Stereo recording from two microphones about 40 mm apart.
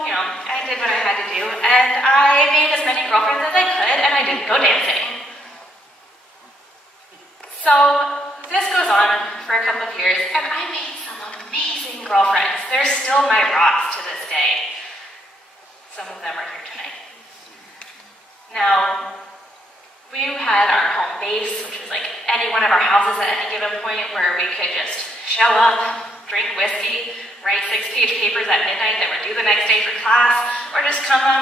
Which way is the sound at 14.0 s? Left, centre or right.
Centre.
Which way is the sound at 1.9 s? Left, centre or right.
Left.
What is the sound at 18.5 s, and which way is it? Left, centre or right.
A woman's voice, centre.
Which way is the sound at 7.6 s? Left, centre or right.
Centre.